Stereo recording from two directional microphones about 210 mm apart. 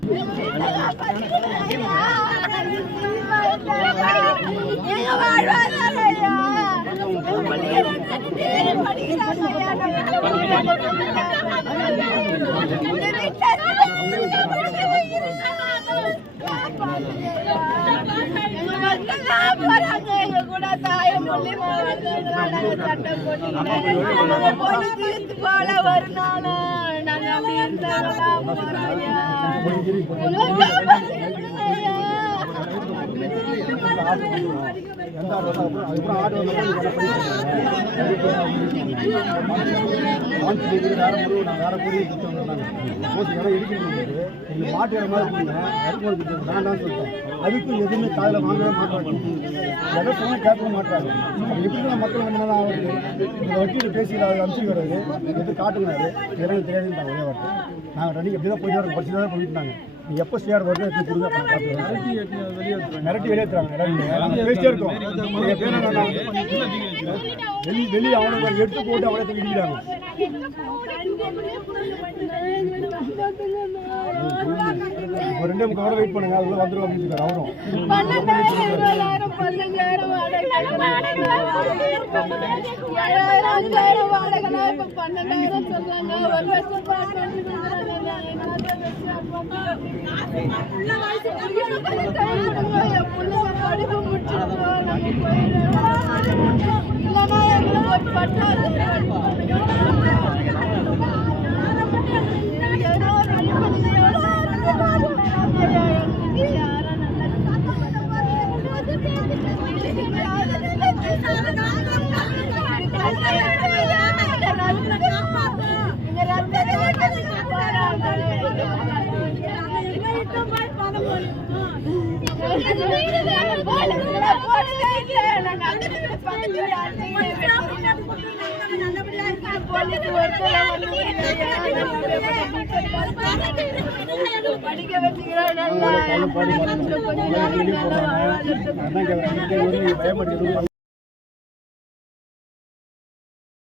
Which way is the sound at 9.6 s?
5° left (ahead or behind).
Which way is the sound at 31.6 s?
Centre (ahead or behind).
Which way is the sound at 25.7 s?
Centre (ahead or behind).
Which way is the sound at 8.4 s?
5° left (ahead or behind).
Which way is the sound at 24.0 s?
Centre (ahead or behind).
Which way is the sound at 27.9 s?
Centre (ahead or behind).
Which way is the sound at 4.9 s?
Centre (ahead or behind).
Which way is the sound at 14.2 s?
15° right (ahead or behind).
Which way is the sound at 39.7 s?
50° right (ahead or behind).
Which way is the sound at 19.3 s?
5° left (ahead or behind).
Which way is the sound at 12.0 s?
15° right (ahead or behind).